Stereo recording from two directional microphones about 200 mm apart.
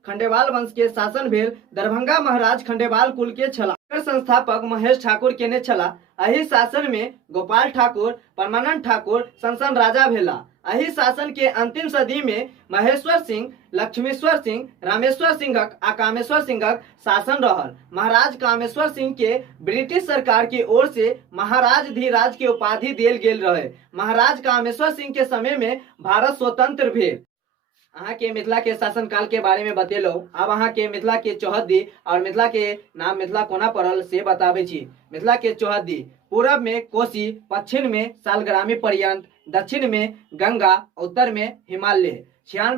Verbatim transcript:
खंडेवाल वंश के शासन भेल दरभंगा महाराज खंडेवाल कुल के छला। संस्थापक महेश ठाकुर केने छला। एहि शासन में गोपाल ठाकुर, परमानंद ठाकुर संसन राजा भेला। एहि शासन के अंतिम सदी में महेश्वर सिंह, लक्ष्मीश्वर सिंह, रामेश्वर सिंहक आ कामेश्वर सिंहक शासन रहल। महाराज कामेश्वर सिंह के ब्रिटिश सरकार की ओर से महाराज धीराज के उपाधि देल गेल रहे। महाराज कामेश्वर सिंह के समय में भारत स्वतंत्र भेल। अहाँ के मिथिला के शासन काल के बारे में बतेलो। अब अहाँ के मिथिला के चौहद्दी और मिथिला के नाम मिथिला कोना पड़ल से बताबे छी। मिथिला के चौहद्दी पूरब में कोशी, पश्चिम में सालग्रामी पर्यंत, दक्षिण में गंगा, उत्तर में हिमालय। छियानवे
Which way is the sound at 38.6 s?
30° right (ahead or behind).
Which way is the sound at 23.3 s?
30° right (ahead or behind).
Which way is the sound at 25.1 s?
25° right (ahead or behind).